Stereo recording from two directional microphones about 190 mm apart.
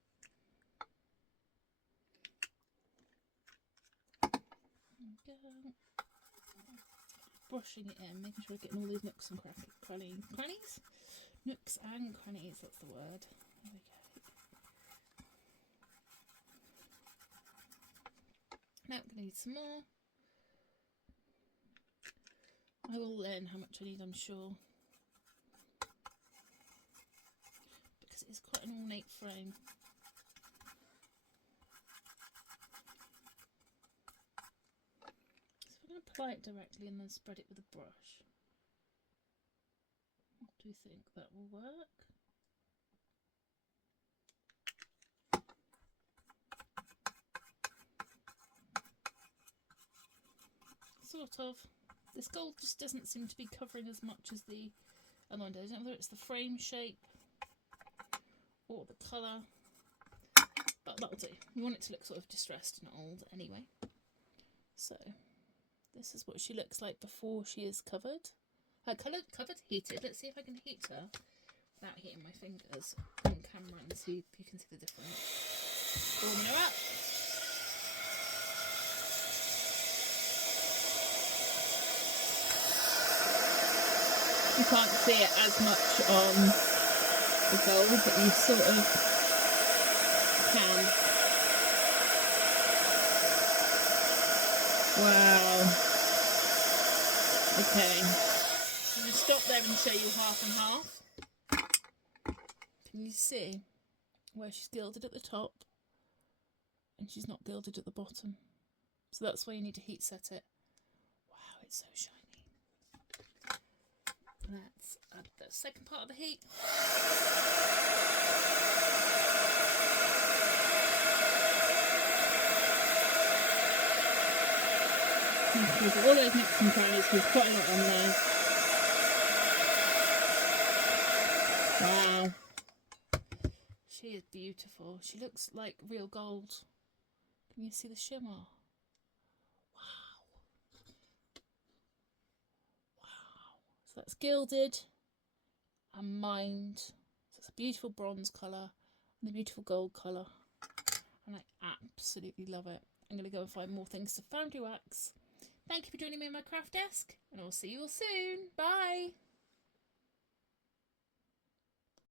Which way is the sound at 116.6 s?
20° right (ahead or behind).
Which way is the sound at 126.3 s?
10° right (ahead or behind).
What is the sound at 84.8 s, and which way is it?
Speech, 15° right (ahead or behind).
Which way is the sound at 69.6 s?
45° right (ahead or behind).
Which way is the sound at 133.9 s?
40° right (ahead or behind).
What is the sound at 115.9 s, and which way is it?
Filing, 45° right (ahead or behind).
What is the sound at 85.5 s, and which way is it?
Hair dryer, 15° right (ahead or behind).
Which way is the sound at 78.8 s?
35° right (ahead or behind).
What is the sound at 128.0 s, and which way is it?
Hair dryer, 15° right (ahead or behind).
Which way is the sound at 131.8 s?
35° right (ahead or behind).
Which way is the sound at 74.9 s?
35° right (ahead or behind).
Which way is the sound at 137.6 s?
35° right (ahead or behind).